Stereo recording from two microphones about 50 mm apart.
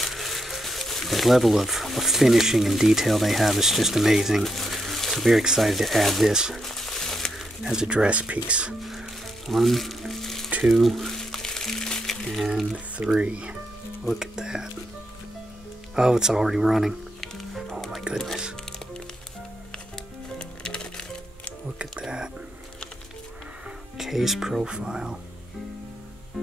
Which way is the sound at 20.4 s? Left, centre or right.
Centre.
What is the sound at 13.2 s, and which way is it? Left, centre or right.
Speech, right.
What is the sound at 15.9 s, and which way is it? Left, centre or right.
Speech, centre.